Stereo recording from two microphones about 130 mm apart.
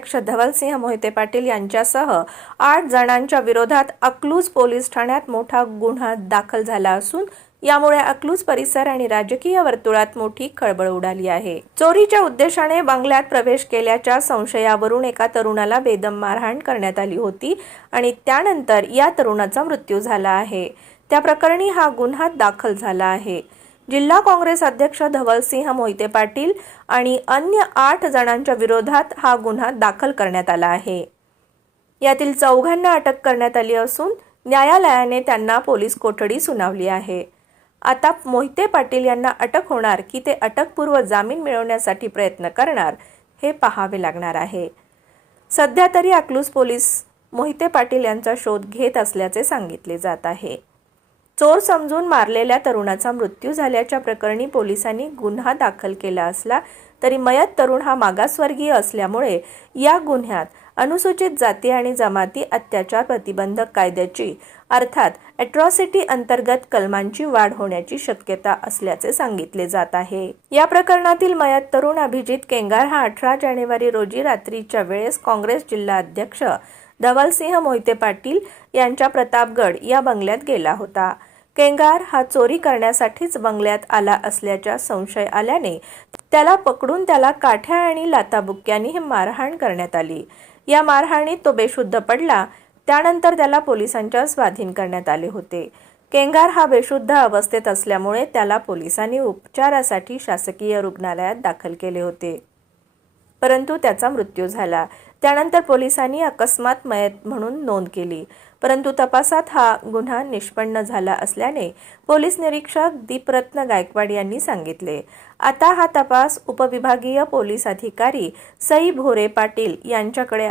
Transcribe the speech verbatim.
धवलसिंह मोहिते पाटील यांच्यासह आठ जणांच्या विरोधात अकलूज पोलीस ठाण्यात मोठा गुन्हा दाखल झाला असून यामुळे अकलूज परिसर आणि राजकीय वर्तुळात मोठी खळबळ उडाली आहे। चोरीच्या उद्देशाने बंगल्यात प्रवेश केल्याच्या संशयावरून एका तरुणाला बेदम मारहाण करण्यात आली होती आणि त्यानंतर या तरुणाचा मृत्यू झाला आहे। त्या प्रकरणी हा गुन्हा दाखल झाला आहे। जिल्हा काँग्रेस अध्यक्ष धवलसिंह मोहिते पाटील आणि अन्य आठ जणांच्या विरोधात हा गुन्हा दाखल करण्यात आला आहे। यातील चौघांना अटक करण्यात आली असून न्यायालयाने त्यांना पोलीस कोठडी सुनावली आहे। आता मोहिते पाटील यांना अटक होणार की ते अटकपूर्व जामीन मिळवण्यासाठी प्रयत्न करणार हे पाहावे लागणार आहे। सध्या तरी अकलूज पोलीस मोहिते पाटील यांचा शोध घेत असल्याचे सांगितले जात आहे। चोर समजून मारलेल्या तरुणाचा मृत्यू झाल्याच्या प्रकरणी पोलिसांनी गुन्हा दाखल केला असला तरी मयत तरुण हा मागासवर्गीय असल्यामुळे या गुन्ह्यात अनुसूचित जाती आणि जमाती अत्याचार प्रतिबंधक कायद्याची अर्थात अॅट्रॉसिटी अंतर्गत कलमांची वाढ होण्याची शक्यता असल्याचे सांगितले जात आहे। या प्रकरणातील मयत तरुण अभिजित केंगार हा अठरा जानेवारी रोजी रात्रीच्या वेळेस काँग्रेस जिल्हा अध्यक्ष धवलसिंह मोहिते पाटील यांच्या प्रतापगड या बंगल्यात गेला होता। केंगार हा चोरी करण्यासाठीच बंगल्यात आला असल्याचा संशय आल्याने त्याला पकडून त्याला काठ्या आणि लाथाबुक्क्यांनी मारहाण करण्यात आली। या मारहाणीत तो बेशुद्ध पडला। त्यानंतर त्याला पोलिसांच्या स्वाधीन करण्यात आले होते। केंगार हा बेशुद्ध अवस्थेत असल्यामुळे त्याला पोलिसांनी उपचारासाठी शासकीय रुग्णालयात दाखल केले होते, परंतु त्याचा मृत्यू झाला। त्यानंतर पोलिसांनी अकस्मात मयत म्हणून नोंद केली, परंतु तपासात हा गुन्हा निष्पन्न झाला असल्याने पोलीस निरीक्षक दीपरत्न गायकवाड यांनी सांगितले। आता हा तपास उपविभागीय पोलीस अधिकारी सई भोरे पाटील यांच्याकडे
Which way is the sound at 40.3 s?
10° left (ahead or behind).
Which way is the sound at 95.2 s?
45° right (ahead or behind).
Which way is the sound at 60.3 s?
15° left (ahead or behind).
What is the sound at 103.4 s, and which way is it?
A woman's voice, 15° left (ahead or behind).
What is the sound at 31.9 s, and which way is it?
A woman's voice, 10° left (ahead or behind).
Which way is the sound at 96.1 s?
15° left (ahead or behind).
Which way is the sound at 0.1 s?
5° left (ahead or behind).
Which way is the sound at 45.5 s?
10° left (ahead or behind).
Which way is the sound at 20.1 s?
10° left (ahead or behind).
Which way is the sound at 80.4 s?
10° left (ahead or behind).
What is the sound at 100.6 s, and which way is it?
A woman's voice, 15° left (ahead or behind).